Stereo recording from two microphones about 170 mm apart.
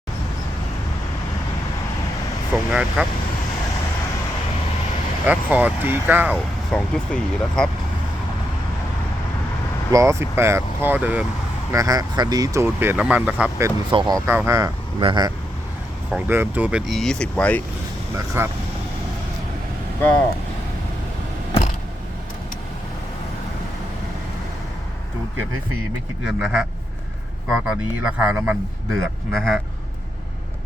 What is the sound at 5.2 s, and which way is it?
Speech, 10° right (ahead or behind).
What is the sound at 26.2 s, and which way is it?
Speech, centre (ahead or behind).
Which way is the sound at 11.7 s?
20° right (ahead or behind).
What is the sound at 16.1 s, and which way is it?
Speech, 10° right (ahead or behind).